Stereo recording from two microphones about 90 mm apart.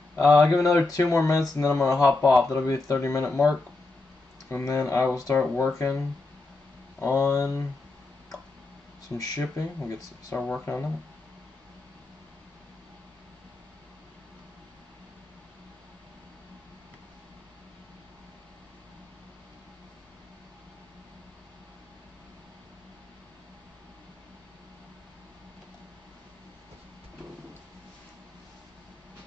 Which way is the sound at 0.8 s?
35° left (ahead or behind).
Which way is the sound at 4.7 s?
30° left (ahead or behind).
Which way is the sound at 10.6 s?
25° left (ahead or behind).